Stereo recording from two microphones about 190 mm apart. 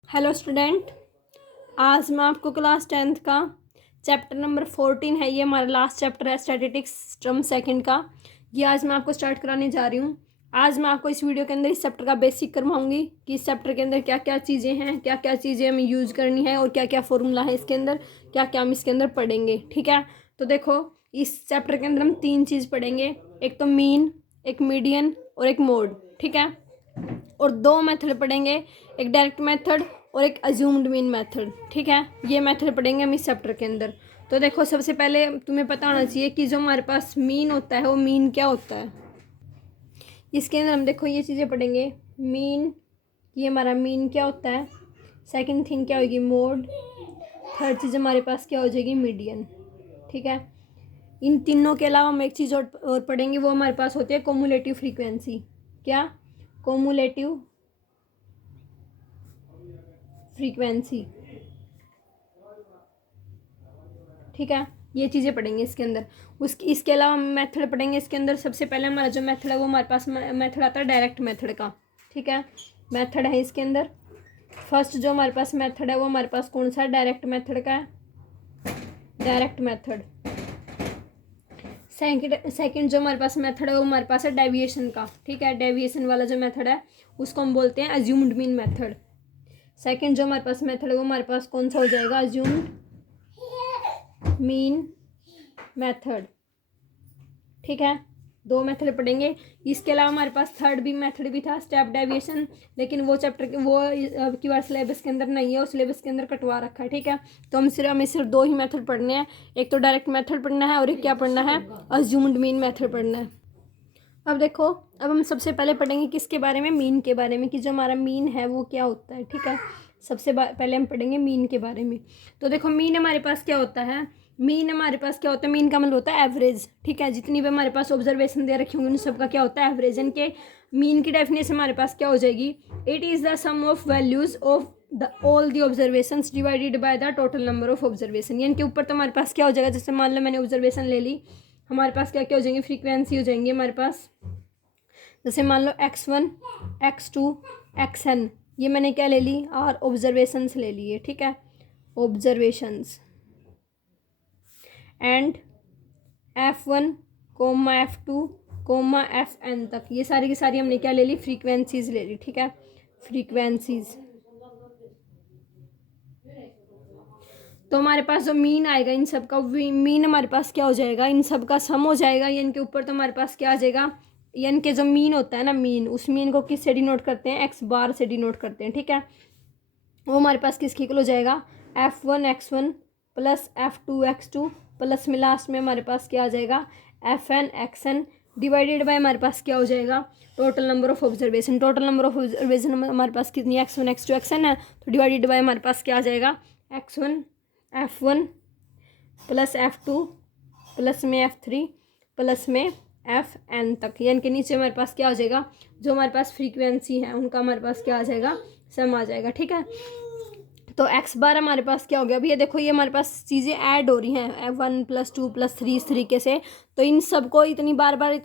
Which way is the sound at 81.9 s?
45° left (ahead or behind).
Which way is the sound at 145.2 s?
45° left (ahead or behind).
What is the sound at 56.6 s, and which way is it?
A woman's voice, 40° left (ahead or behind).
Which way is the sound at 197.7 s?
40° left (ahead or behind).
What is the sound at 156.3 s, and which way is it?
A woman's voice, 40° left (ahead or behind).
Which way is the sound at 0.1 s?
25° left (ahead or behind).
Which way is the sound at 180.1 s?
45° left (ahead or behind).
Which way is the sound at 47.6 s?
40° left (ahead or behind).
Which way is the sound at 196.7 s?
50° left (ahead or behind).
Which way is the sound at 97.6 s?
40° left (ahead or behind).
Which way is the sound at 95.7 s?
40° left (ahead or behind).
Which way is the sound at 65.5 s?
50° left (ahead or behind).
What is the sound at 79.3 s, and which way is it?
A woman's voice, 40° left (ahead or behind).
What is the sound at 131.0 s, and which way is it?
A woman's voice, 50° left (ahead or behind).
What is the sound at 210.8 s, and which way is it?
Speech, 35° left (ahead or behind).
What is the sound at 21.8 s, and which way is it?
A woman's voice, 40° left (ahead or behind).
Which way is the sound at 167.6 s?
55° left (ahead or behind).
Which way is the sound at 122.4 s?
50° left (ahead or behind).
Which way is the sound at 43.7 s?
40° left (ahead or behind).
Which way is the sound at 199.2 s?
40° left (ahead or behind).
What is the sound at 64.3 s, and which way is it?
A woman's voice, 40° left (ahead or behind).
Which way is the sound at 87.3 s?
55° left (ahead or behind).